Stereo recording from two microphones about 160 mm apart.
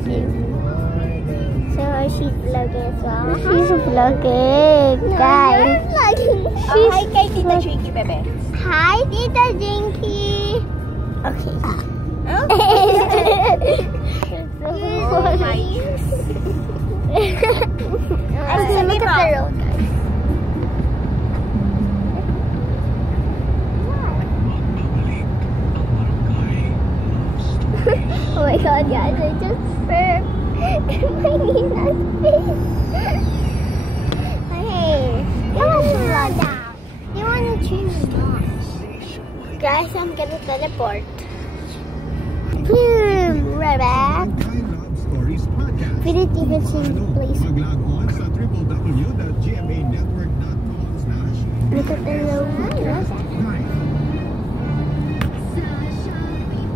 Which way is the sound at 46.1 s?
20° right (ahead or behind).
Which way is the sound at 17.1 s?
Centre (ahead or behind).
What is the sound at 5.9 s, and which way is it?
Children playing, 20° left (ahead or behind).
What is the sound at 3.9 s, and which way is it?
Speech, 10° left (ahead or behind).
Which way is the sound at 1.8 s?
10° left (ahead or behind).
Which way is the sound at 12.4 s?
10° left (ahead or behind).